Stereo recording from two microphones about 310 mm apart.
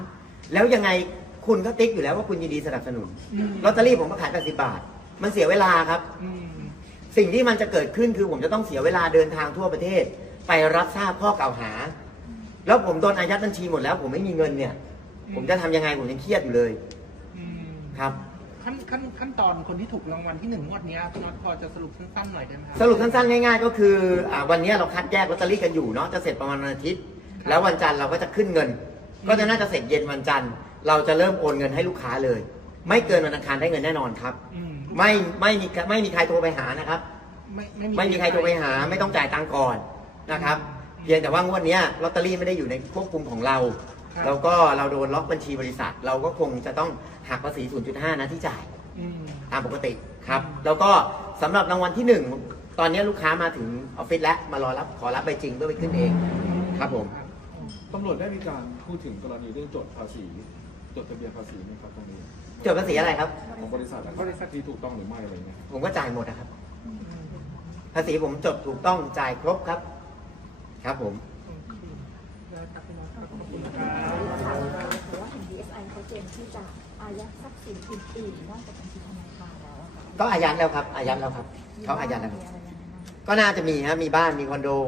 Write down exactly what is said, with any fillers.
แล้วยังไงคุณก็ติ๊กอยู่แล้วว่าคุณยินดีสนับสนุนลอตเตอรี่ผมมาขายแปดสิบบาทมันเสียเวลาครับสิ่งที่มันจะเกิดขึ้นคือผมจะต้องเสียเวลาเดินทางทั่วประเทศไปรับทราบข้อกล่าวหาแล้วผมโดนอายัดบัญชีหมดแล้วผมไม่มีเงินเนี่ยผมจะทำยังไงผมยังเครียดอยู่เลยครับขั้นขั้นขั้นตอนคนที่ถูกรางวัลที่หนึ่งงวดนี้คุณน็อตพอจะสรุปสั้นๆหน่อยได้ไหมครับสรุปสั้นๆง่ายๆก็คือวันนี้เราคัดแยกลอตเตอรี่กันอยู่เนาะจะเสร็จประมาณวันอาทิตย์แล้ววันจันทร์เราก็จะขึ้นเงินก็จะน่าจะเสร็จเย็นวันจันทร์เราจะเริ่มโอนเงินให้ลูกค้าเลยไม่เกินวันอังคารได้เงินแน่นอนครับไม่ไม่มีไม่มีใครโทรไปหานะครับไม่ไม่มีใครโทรไปหาไม่ต้องจ่ายตังค์ก่อนนะครับเพียงแต่ว่างวดนี้ลอตเตอรี่ไม่ได้อยู่ในควบคุมของเราแล้วก็เราโดนล็อกบัญชีบริษัทเราก็คงจะต้องหักภาษี ศูนย์จุดห้า นะที่จ่ายตามปกติครับแล้วก็สำหรับรางวัลที่หนึ่งตอนนี้ลูกค้ามาถึงออฟฟิศแล้วมารอรับขอรับใบจริงเพื่อไปขึ้นเองครับผมตำรวจได้มีการพูดถึงกรณีเรื่องจดภาษีจดทะเบียนภาษีไหมครับตรงนี้จดภาษีอะไรครับของบริษัทบริษัทที่ถูกต้องหรือไม่อะไรเงี้ยผมก็จ่ายหมดนะครับภาษีผมจดถูกต้องจ่ายครบครับครับผมอายัดทรัพย์สินอื่นๆนอกจากบัญชีธนาคารแล้วก็อายัดแล้วครับอายัดแล้วครับเขาอายัดแล้วก็น่าจะมีฮะมีบ้านมีคอนโด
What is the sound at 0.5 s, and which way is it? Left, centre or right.
Speech, centre.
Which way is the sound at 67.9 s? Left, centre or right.
Centre.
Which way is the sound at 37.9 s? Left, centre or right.
Centre.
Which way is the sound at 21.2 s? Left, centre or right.
Right.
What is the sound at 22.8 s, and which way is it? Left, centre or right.
A man's voice, centre.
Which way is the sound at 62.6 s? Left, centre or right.
Centre.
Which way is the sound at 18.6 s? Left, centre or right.
Right.